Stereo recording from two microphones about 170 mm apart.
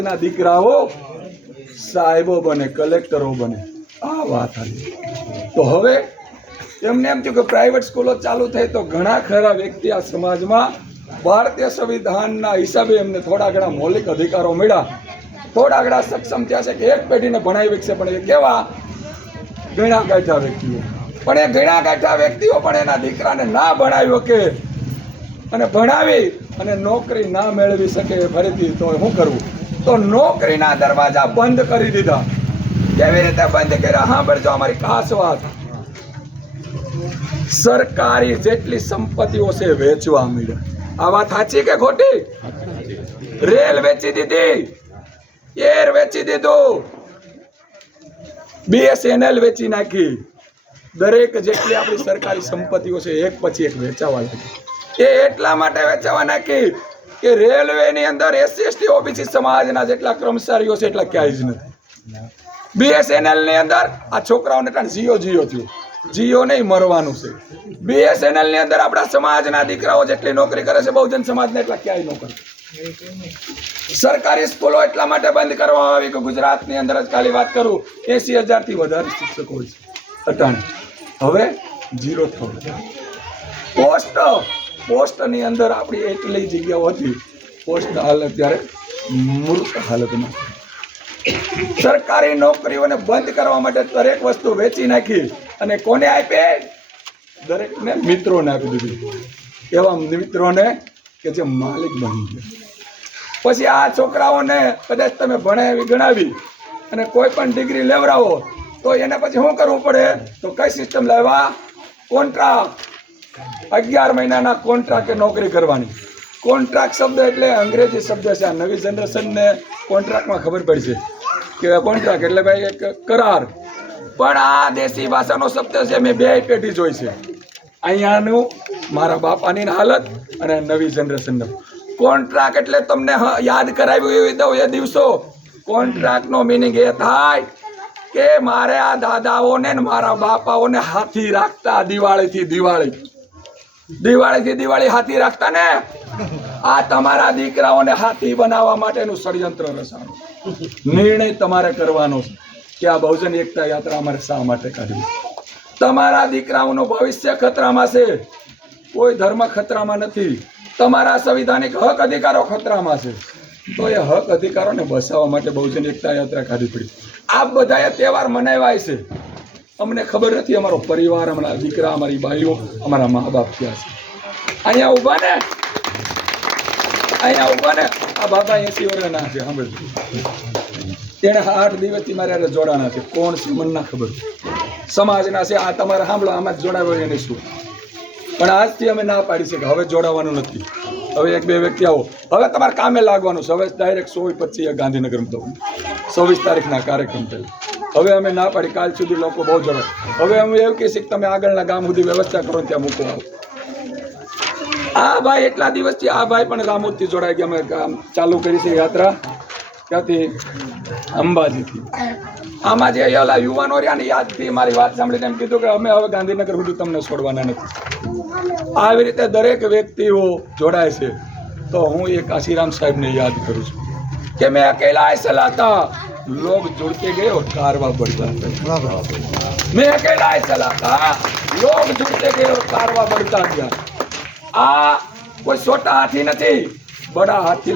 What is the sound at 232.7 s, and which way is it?
A man's voice, 10° left (ahead or behind).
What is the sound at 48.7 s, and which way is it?
A man's voice, centre (ahead or behind).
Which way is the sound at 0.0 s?
10° left (ahead or behind).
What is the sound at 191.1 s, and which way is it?
A man's voice, centre (ahead or behind).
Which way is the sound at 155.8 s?
10° left (ahead or behind).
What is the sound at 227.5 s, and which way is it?
Speech, 5° left (ahead or behind).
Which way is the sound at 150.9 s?
15° left (ahead or behind).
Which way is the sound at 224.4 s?
5° left (ahead or behind).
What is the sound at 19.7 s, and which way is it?
Speech, 20° left (ahead or behind).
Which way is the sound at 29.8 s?
20° left (ahead or behind).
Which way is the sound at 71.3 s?
10° left (ahead or behind).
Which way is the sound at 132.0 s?
5° left (ahead or behind).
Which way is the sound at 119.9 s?
10° left (ahead or behind).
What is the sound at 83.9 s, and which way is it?
Speech, 20° left (ahead or behind).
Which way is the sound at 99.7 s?
20° left (ahead or behind).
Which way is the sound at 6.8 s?
15° left (ahead or behind).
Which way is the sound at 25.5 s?
20° left (ahead or behind).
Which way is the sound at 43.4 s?
5° left (ahead or behind).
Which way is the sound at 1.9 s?
20° left (ahead or behind).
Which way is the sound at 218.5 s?
5° left (ahead or behind).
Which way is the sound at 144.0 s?
5° left (ahead or behind).